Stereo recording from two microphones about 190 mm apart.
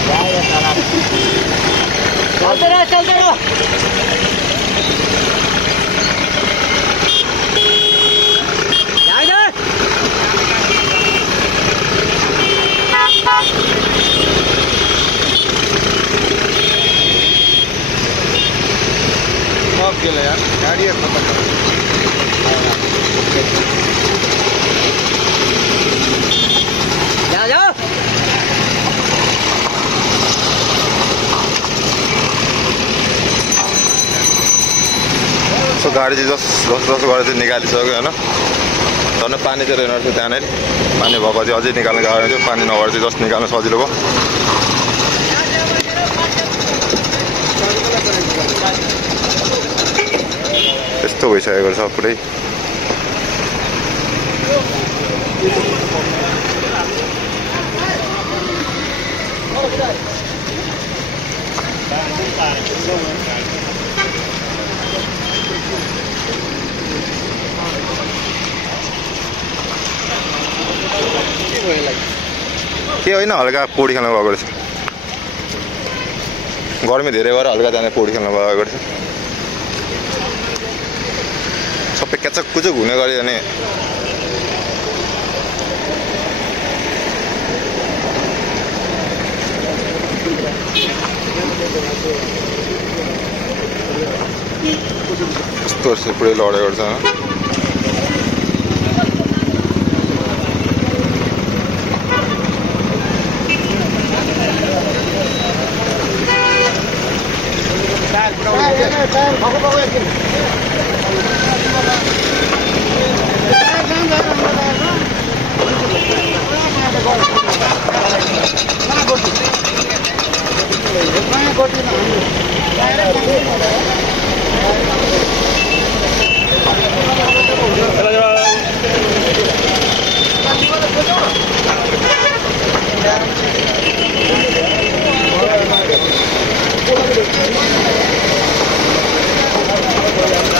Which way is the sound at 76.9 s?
25° left (ahead or behind).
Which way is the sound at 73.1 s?
15° right (ahead or behind).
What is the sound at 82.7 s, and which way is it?
Speech, 20° left (ahead or behind).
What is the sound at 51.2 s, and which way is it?
Speech, 15° right (ahead or behind).